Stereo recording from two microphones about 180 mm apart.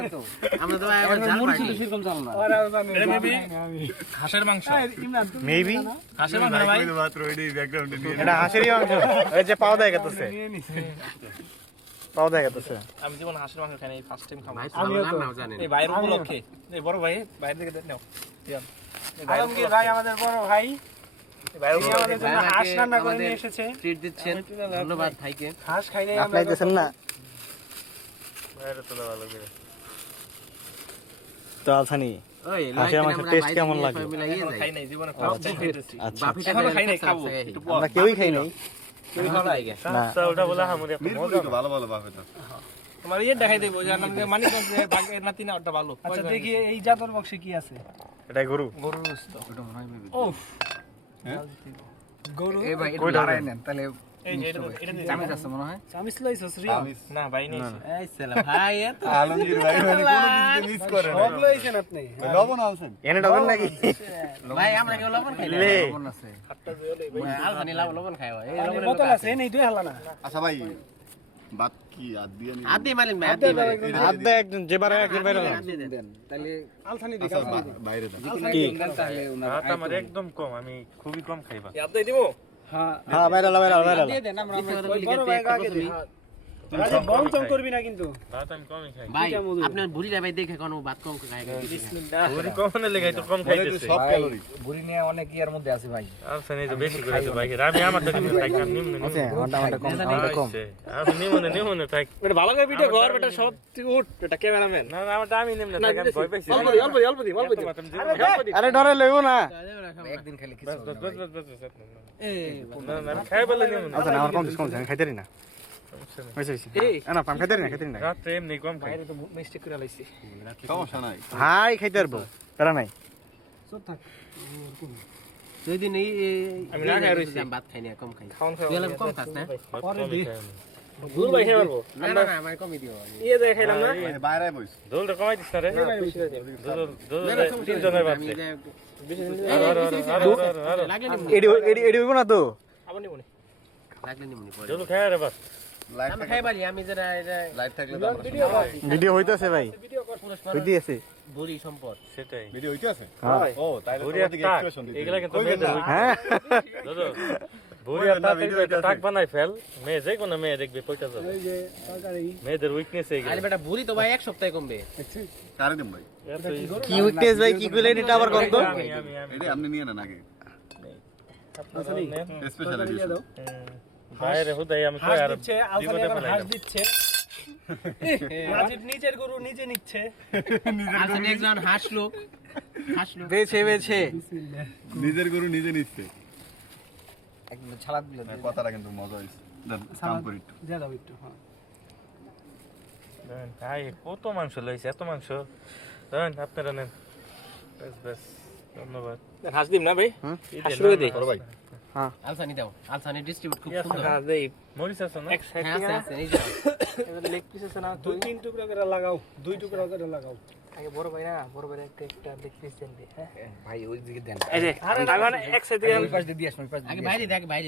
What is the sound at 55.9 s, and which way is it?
A man's voice, 55° left (ahead or behind).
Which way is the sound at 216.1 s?
50° left (ahead or behind).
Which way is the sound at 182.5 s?
75° left (ahead or behind).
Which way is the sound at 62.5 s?
35° left (ahead or behind).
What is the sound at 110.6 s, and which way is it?
A man's voice, 20° left (ahead or behind).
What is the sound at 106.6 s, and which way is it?
A man's voice, 25° left (ahead or behind).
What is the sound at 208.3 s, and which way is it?
Speech, 30° left (ahead or behind).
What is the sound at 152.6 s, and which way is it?
Speech, 30° left (ahead or behind).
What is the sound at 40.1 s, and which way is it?
Speech, 10° left (ahead or behind).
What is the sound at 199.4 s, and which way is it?
Speech, 40° left (ahead or behind).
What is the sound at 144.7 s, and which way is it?
Speech, 10° left (ahead or behind).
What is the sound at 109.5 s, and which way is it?
Speech, 50° left (ahead or behind).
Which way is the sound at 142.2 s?
15° left (ahead or behind).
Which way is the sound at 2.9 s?
60° left (ahead or behind).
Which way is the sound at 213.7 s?
50° left (ahead or behind).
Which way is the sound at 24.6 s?
15° right (ahead or behind).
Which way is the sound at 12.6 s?
35° left (ahead or behind).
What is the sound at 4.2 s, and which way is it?
Speech, 75° left (ahead or behind).